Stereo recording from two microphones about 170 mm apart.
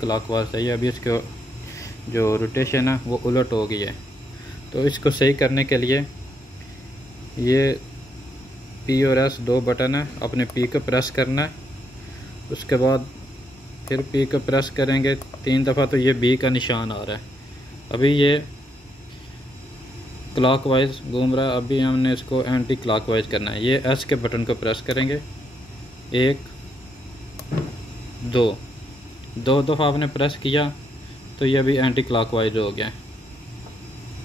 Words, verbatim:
Clockwise सही है। अभी इसको जो रोटेशन है वो उलट हो गई है, तो इसको सही करने के लिए ये पी और एस दो बटन है, अपने पी को प्रेस करना है, उसके बाद फिर पी को प्रेस करेंगे तीन दफ़ा तो ये बी का निशान आ रहा है। अभी ये क्लॉकवाइज घूम रहा है, अभी हमने इसको एंटी क्लॉकवाइज करना है। ये एस के बटन को प्रेस करेंगे, एक दो दो दफ़ा आपने प्रेस किया तो ये अभी एंटी क्लॉकवाइज हो गया है।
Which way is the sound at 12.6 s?
20° left (ahead or behind).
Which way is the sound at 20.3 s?
30° left (ahead or behind).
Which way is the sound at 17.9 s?
30° left (ahead or behind).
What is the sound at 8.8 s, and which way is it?
Speech, 20° left (ahead or behind).